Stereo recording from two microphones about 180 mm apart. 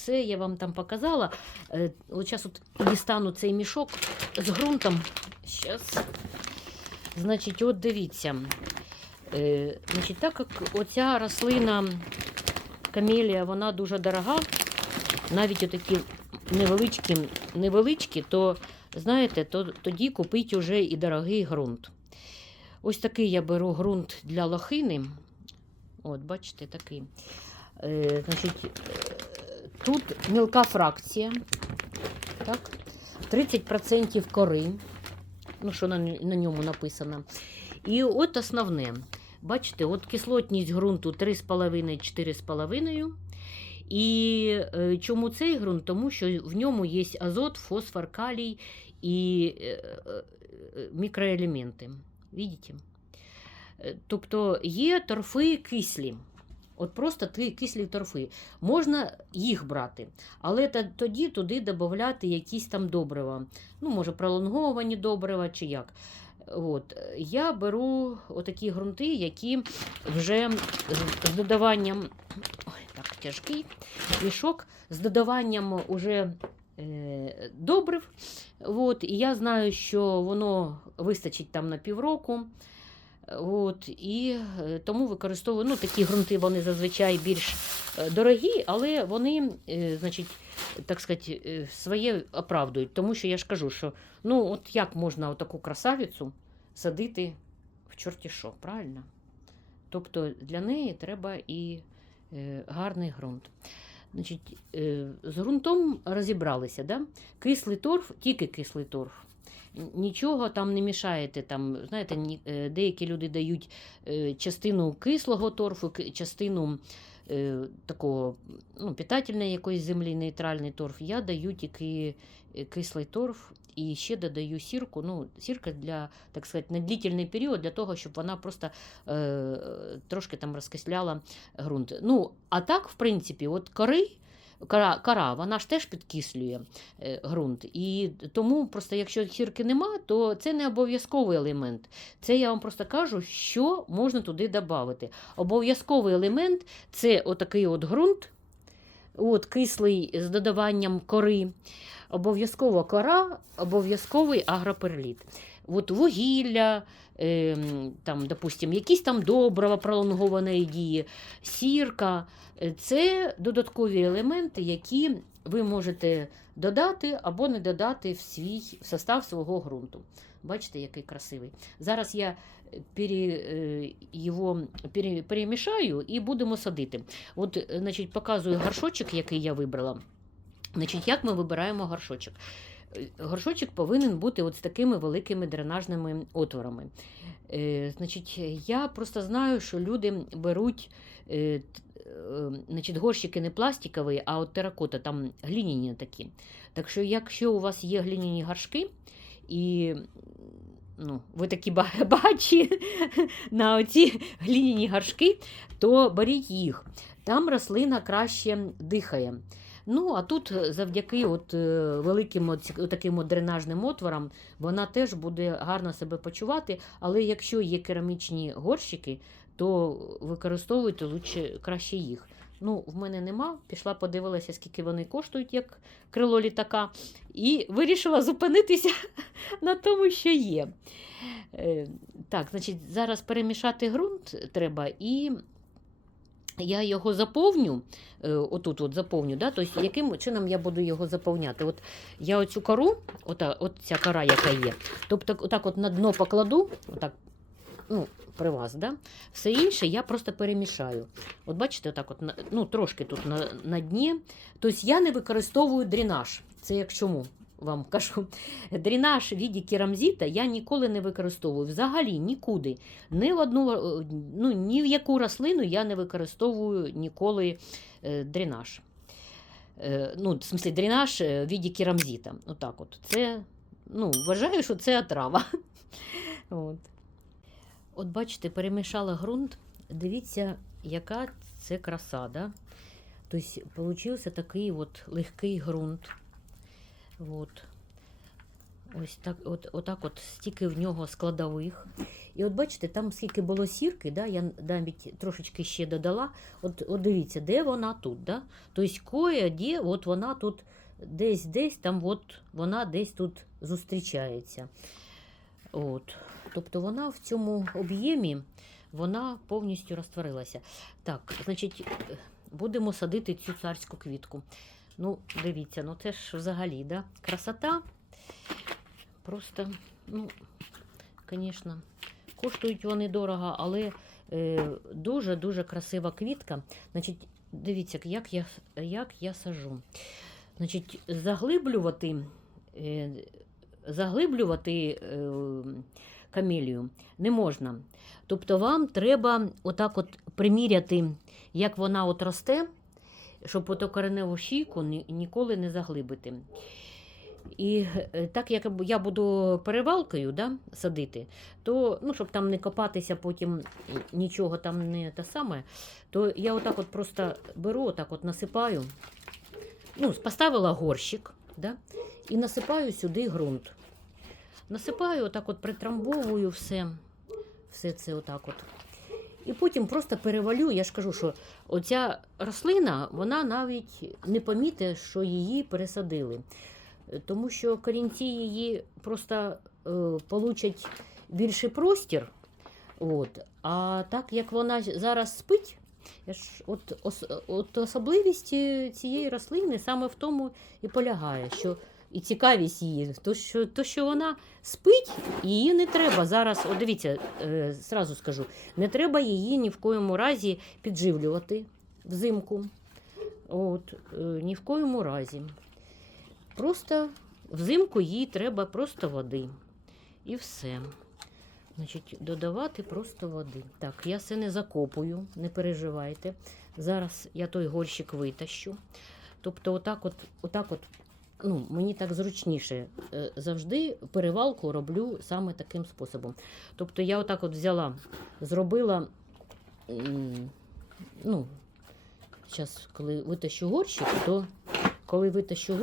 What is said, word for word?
Це я вам там показала. От зараз от дістану цей мішок з ґрунтом. Зараз. Значить, от дивіться. Значить, так як оця рослина камелія, вона дуже дорога, навіть отакі невеличкі, невеличкі, то, знаєте, то, тоді купить уже і дорогий ґрунт. Ось такий я беру ґрунт для лохини. От, бачите, такий. Е, значить, тут мілка фракція. Так, тридцять відсотків кори. Ну, що на, на ньому написано. І от основне. Бачите, от кислотність ґрунту три з половиною - чотири з половиною. І е, чому цей ґрунт? Тому що в ньому є азот, фосфор, калій і е, е, мікроелементи. Видите? Тобто є торфи кислі. От просто три кислі торфи. Можна їх брати, але тоді туди додати якісь там добрива. Ну, може, пролонговані добрива чи як. От. Я беру отакі ґрунти, які вже з додаванням, ой, так, тяжкий мішок, з додаванням уже е, добрив. От. І я знаю, що воно вистачить там на півроку. От, і тому використовую, ну, такі ґрунти, вони зазвичай більш дорогі, але вони, значить, так сказати, своє оправдують. Тому що я ж кажу, що, ну, от як можна отаку красавицю садити в чорті що, правильно? Тобто для неї треба і е, гарний ґрунт. Значить, е, з ґрунтом розібралися, да? Кислий торф, тільки кислий торф. Нічого там не мішаєте. Там, знаєте, деякі люди дають частину кислого торфу, частину е, такого, ну, питательної якоїсь землі, нейтральний торф. Я даю тільки кислий торф і ще додаю сірку. Ну, сірка для, так сказати, на длительний період, для того, щоб вона просто е, трошки там розкисляла ґрунт. Ну, а так, в принципі, от кори, Кора, кора, вона ж теж підкислює е, ґрунт. І тому просто якщо сірки нема, то це не обов'язковий елемент. Це я вам просто кажу, що можна туди додати. Обов'язковий елемент – це отакий от ґрунт, от, кислий з додаванням кори. Обов'язково кора, обов'язковий агроперліт. От вугілля, е, там, допустим, якісь там добрива пролонгованої дії, сірка – це додаткові елементи, які ви можете додати або не додати в свій в состав свого ґрунту. Бачите, який красивий. Зараз я пере, його пере, перемішаю і будемо садити. От, значить, показую горшочок, який я вибрала. Значить, як ми вибираємо горшочок? Горшочок повинен бути от з такими великими дренажними отворами. Е, значить, я просто знаю, що люди беруть е, значить, горщики не пластикові, а от теракота, там глиняні такі. Так що, якщо у вас є глиняні горшки, і ну, ви такі багатші на оці глиняні горшки, то беріть їх. Там рослина краще дихає. Ну, а тут завдяки от великим от, от таким от дренажним отворам вона теж буде гарно себе почувати, але якщо є керамічні горщики, то використовуйте лучше, краще їх. Ну, в мене нема, пішла подивилася, скільки вони коштують, як крило літака, і вирішила зупинитися на тому, що є. Так, значить, зараз перемішати ґрунт треба і я його заповню, отут от заповню, да? Тобто, яким чином я буду його заповняти. От я оцю кору, ота, от ця кора, яка є, тобто отак от на дно покладу, отак, ну, при вас, да? Все інше я просто перемішаю. От бачите, отак от, ну, трошки тут на, на дні. Тобто я не використовую дренаж. Це як чому? Вам кажу, дренаж в віді керамзита я ніколи не використовую. Взагалі нікуди. Ні в одну, ну, ні в яку рослину я не використовую ніколи е, дренаж. Е, ну, в смысле, дренаж в віді керамзита. Отак от. Це, ну, вважаю, що це отрава. От. От бачите, перемішала ґрунт. Дивіться, яка це краса, да? Тобто, получився такий от легкий ґрунт. От. Ось так от, отак от стільки в нього складових. І от бачите, там скільки було сірки, да, я навіть трошечки ще додала. От, от дивіться, де вона тут. Да? Тобто кое-де, от вона тут десь-десь, там от вона десь тут зустрічається. От. Тобто вона в цьому об'ємі, вона повністю розтворилася. Так, значить, будемо садити цю царську квітку. Ну, дивіться, ну це ж взагалі, да, красота. Просто, ну, звісно, коштують вони дорого, але дуже-дуже е, красива квітка. Значить, дивіться, як я, як я сажу. Значить, заглиблювати, е, заглиблювати е, камелію не можна. Тобто вам треба отак от приміряти, як вона от росте, щоб ото кореневу шийку ніколи не заглибити. І так як я буду перевалкою, да, садити, то, ну, щоб там не копатися, потім нічого там не те саме, то я отак от просто беру, отак от насипаю, ну, поставила горщик, да, і насипаю сюди ґрунт. Насипаю, отак от притрамбовую все, все це отак от. І потім просто перевалю, я ж кажу, що оця рослина, вона навіть не помітить, що її пересадили. Тому що корінці її просто е, получать більший простір. От. А так як вона зараз спить, я ж, от, ос, от особливість цієї рослини саме в тому і полягає, що і цікавість її, то що, то, що вона спить, її не треба зараз, от дивіться, е, зразу скажу, не треба її ні в коєму разі підживлювати взимку. От, е, ні в коєму разі. Просто взимку їй треба просто води. І все. Значить, додавати просто води. Так, я все не закопую, не переживайте. Зараз я той горщик витащу. Тобто отак от, отак от, ну, мені так зручніше. Завжди перевалку роблю саме таким способом. Тобто я отак от взяла, зробила, ну, зараз, коли витащу горщик, то коли витащу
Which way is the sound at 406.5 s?
20° right (ahead or behind).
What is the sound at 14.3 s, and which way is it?
Crumpling, 50° right (ahead or behind).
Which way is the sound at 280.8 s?
Centre (ahead or behind).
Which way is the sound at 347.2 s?
10° right (ahead or behind).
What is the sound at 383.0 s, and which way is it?
Speech, 20° right (ahead or behind).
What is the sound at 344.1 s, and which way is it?
Speech, 10° left (ahead or behind).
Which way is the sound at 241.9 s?
Centre (ahead or behind).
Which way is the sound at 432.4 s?
20° right (ahead or behind).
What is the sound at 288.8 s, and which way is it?
Speech, centre (ahead or behind).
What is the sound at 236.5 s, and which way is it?
Speech, 10° right (ahead or behind).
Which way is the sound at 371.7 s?
5° left (ahead or behind).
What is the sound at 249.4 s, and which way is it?
Speech, 5° left (ahead or behind).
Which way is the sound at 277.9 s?
Centre (ahead or behind).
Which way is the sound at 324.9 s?
5° left (ahead or behind).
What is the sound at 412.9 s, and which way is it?
Speech, 15° right (ahead or behind).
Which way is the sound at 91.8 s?
10° left (ahead or behind).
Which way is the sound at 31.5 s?
65° right (ahead or behind).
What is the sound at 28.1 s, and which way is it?
Crumpling, 15° right (ahead or behind).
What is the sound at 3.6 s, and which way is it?
Speech, 5° right (ahead or behind).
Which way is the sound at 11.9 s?
55° right (ahead or behind).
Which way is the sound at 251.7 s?
5° left (ahead or behind).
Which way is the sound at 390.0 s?
5° right (ahead or behind).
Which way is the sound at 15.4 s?
Centre (ahead or behind).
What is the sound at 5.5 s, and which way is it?
Speech, 10° left (ahead or behind).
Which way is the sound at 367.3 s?
Centre (ahead or behind).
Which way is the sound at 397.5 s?
15° right (ahead or behind).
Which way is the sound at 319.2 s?
5° left (ahead or behind).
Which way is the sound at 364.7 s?
Centre (ahead or behind).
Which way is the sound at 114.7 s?
5° left (ahead or behind).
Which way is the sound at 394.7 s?
20° right (ahead or behind).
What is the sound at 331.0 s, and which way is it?
Speech, 10° left (ahead or behind).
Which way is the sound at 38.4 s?
5° left (ahead or behind).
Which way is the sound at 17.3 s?
Centre (ahead or behind).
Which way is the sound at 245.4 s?
15° right (ahead or behind).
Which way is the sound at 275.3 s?
5° left (ahead or behind).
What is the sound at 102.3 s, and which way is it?
Speech, centre (ahead or behind).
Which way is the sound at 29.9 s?
15° right (ahead or behind).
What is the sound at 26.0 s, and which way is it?
Speech, 5° left (ahead or behind).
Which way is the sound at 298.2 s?
Centre (ahead or behind).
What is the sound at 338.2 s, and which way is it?
Speech, 5° right (ahead or behind).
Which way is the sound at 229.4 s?
10° left (ahead or behind).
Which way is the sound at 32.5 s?
20° right (ahead or behind).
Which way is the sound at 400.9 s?
15° right (ahead or behind).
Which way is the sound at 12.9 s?
10° right (ahead or behind).